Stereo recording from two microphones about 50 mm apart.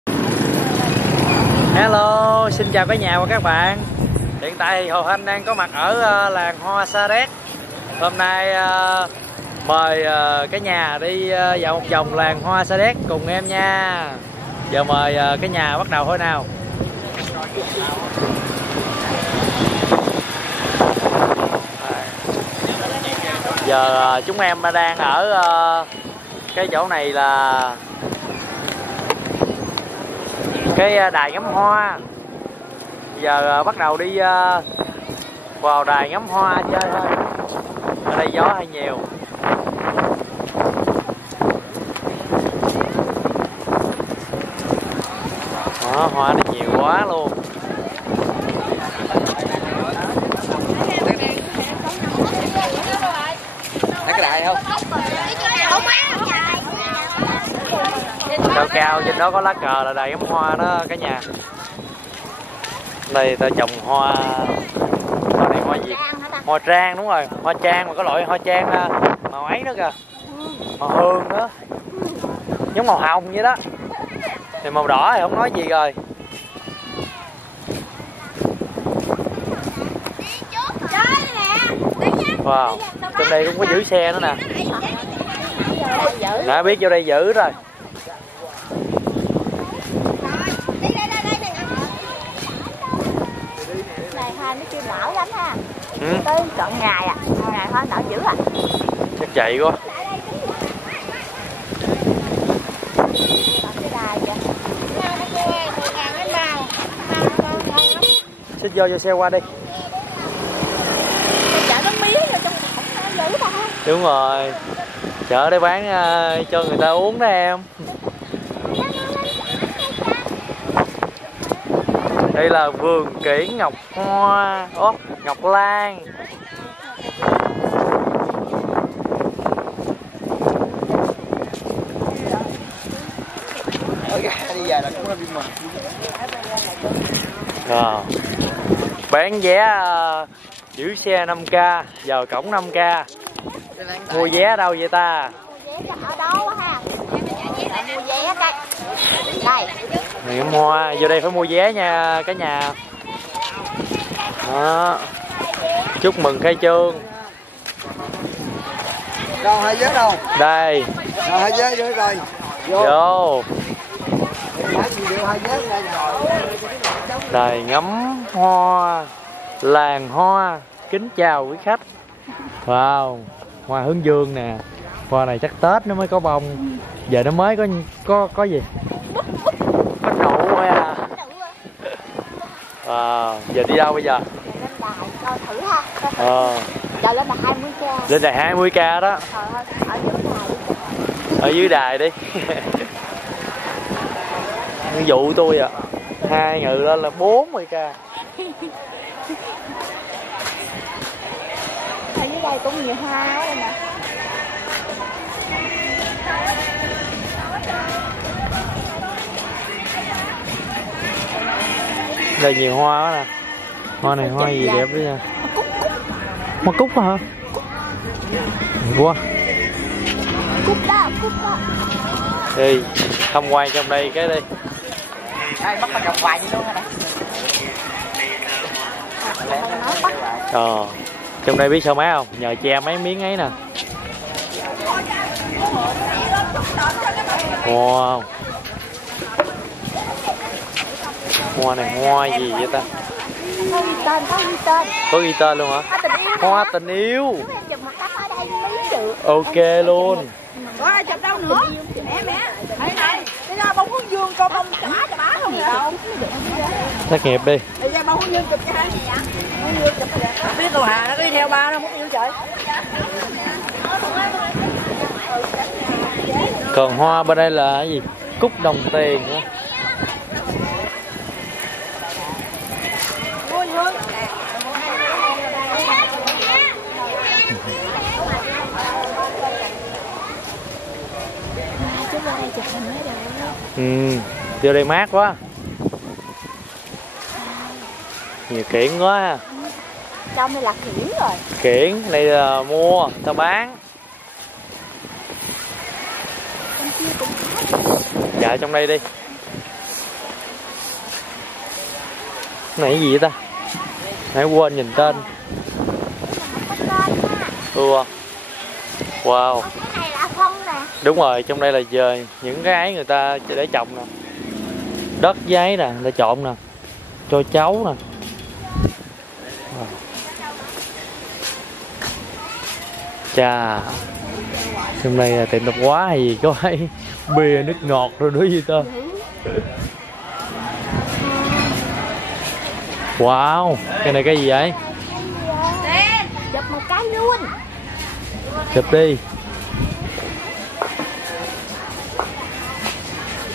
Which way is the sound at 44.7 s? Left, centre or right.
Right.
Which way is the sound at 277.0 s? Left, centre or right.
Left.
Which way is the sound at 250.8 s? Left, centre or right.
Left.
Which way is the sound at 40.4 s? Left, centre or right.
Left.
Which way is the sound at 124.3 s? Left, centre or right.
Centre.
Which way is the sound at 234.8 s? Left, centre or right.
Left.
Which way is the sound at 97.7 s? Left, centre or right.
Right.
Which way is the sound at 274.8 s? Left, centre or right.
Left.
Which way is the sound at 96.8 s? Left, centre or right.
Right.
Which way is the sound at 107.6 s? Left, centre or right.
Left.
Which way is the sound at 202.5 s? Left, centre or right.
Left.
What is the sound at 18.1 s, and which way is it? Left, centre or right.
Vehicle, left.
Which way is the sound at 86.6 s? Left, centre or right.
Right.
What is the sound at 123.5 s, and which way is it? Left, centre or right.
Speech, centre.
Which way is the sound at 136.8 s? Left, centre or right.
Right.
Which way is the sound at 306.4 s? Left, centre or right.
Left.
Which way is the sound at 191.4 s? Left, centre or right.
Right.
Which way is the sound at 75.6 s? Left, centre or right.
Right.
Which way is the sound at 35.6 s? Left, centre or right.
Right.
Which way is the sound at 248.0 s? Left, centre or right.
Right.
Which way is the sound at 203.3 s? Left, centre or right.
Left.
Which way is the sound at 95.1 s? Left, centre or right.
Right.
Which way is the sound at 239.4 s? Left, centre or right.
Left.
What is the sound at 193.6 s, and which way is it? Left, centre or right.
Run, left.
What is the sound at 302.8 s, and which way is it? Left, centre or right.
Speech, right.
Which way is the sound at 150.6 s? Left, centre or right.
Right.